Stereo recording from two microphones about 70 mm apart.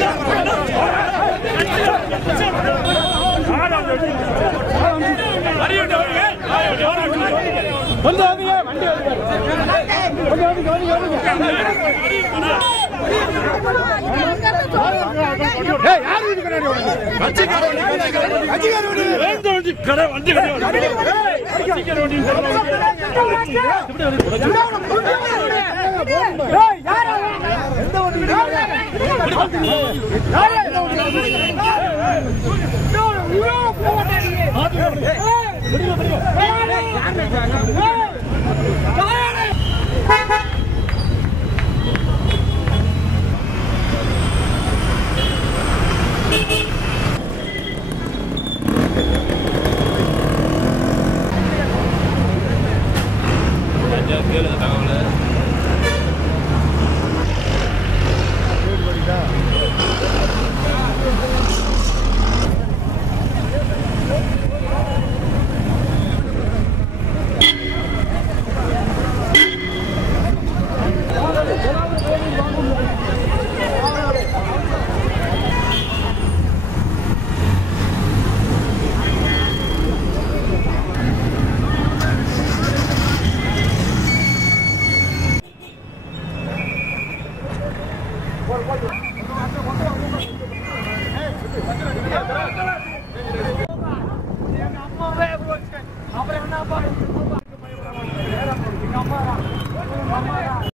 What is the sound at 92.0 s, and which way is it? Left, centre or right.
Vehicle, centre.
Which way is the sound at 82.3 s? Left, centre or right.
Left.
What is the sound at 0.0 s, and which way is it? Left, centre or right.
Chatter, centre.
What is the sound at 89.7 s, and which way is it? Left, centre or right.
Vehicle, left.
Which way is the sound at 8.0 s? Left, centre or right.
Right.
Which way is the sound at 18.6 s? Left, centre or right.
Right.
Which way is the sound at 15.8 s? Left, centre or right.
Right.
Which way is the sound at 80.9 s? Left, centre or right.
Left.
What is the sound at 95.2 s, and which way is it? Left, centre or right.
Vehicle, centre.